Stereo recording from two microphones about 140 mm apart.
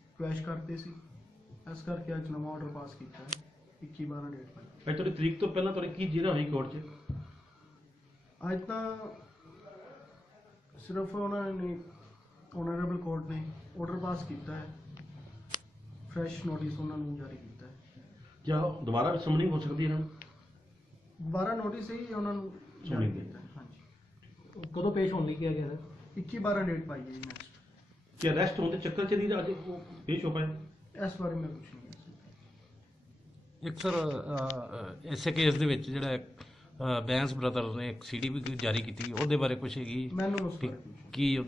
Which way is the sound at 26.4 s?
10° left (ahead or behind).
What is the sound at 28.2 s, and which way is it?
A man's voice, 25° right (ahead or behind).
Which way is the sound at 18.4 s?
35° right (ahead or behind).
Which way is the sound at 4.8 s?
45° right (ahead or behind).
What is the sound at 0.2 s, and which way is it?
Speech, 10° left (ahead or behind).